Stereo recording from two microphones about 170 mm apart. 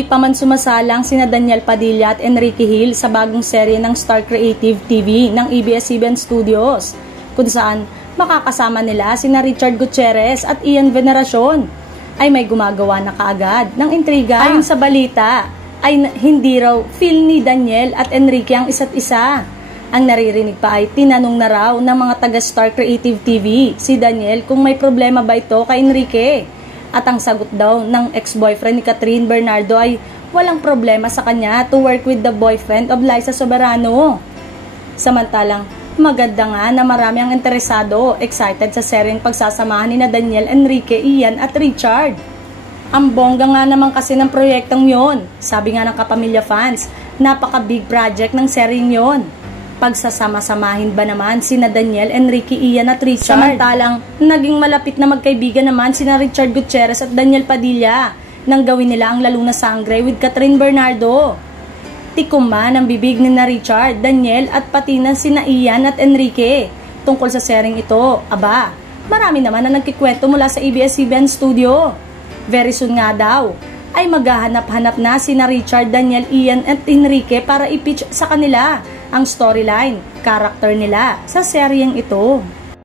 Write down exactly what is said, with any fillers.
pa man sumasalang sina Daniel Padilla at Enrique Hill sa bagong serye ng Star Creative T V ng A B S C B N Studios, kung saan makakasama nila sina Richard Gutierrez at Ian Veneracion, ay may gumagawa na kaagad ng intriga. Ayon sa balita, ay hindi raw feel ni Daniel at Enrique ang isa't isa. Ang naririnig pa ay tinanong na raw ng mga taga Star Creative T V si Daniel kung may problema ba ito kay Enrique. At ang sagot daw ng ex-boyfriend ni Catherine Bernardo ay walang problema sa kanya to work with the boyfriend of Liza Soberano. Samantalang maganda nga na marami ang interesado, excited sa seryeng pagsasamahan ni na Daniel, Enrique, Ian at Richard. Ang bongga nga naman kasi ng proyektong yon. Sabi nga ng Kapamilya fans, napaka-big project ng seryeng yon. Pagsasama-samahin ba naman sina Daniel, Enrique, Ian at Richard? Samantalang naging malapit na magkaibigan naman sina Richard Gutierrez at Daniel Padilla nang gawin nila ang Lalo na Sangre with Catherine Bernardo. Tikom man ang bibig ni na Richard, Daniel at pati na sina Ian at Enrique tungkol sa seryeng ito. Aba, marami naman na nagkikwento mula sa A B S C B N Studio. Very soon nga daw ay maghahanap-hanap na sina Richard, Daniel, Ian at Enrique para i-pitch sa kanila ang storyline, character nila sa seryeng ito.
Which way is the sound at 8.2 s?
30° right (ahead or behind).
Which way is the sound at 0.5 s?
35° right (ahead or behind).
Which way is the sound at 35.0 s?
35° right (ahead or behind).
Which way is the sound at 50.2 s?
45° right (ahead or behind).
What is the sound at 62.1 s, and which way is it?
A woman's voice, 40° right (ahead or behind).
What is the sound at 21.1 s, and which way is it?
A woman's voice, 35° right (ahead or behind).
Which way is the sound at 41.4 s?
40° right (ahead or behind).